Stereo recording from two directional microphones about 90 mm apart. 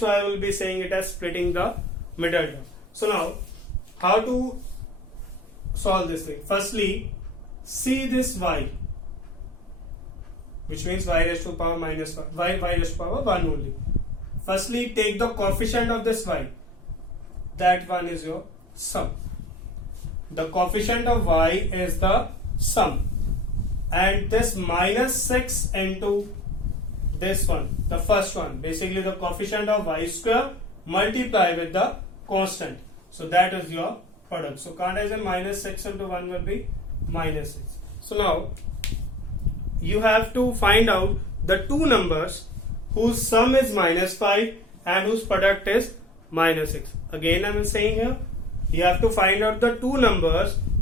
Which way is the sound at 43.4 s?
40° left (ahead or behind).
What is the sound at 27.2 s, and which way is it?
Speech, 60° left (ahead or behind).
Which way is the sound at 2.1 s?
5° left (ahead or behind).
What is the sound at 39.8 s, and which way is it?
A man's voice, 20° left (ahead or behind).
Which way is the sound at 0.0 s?
25° left (ahead or behind).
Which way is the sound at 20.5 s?
70° left (ahead or behind).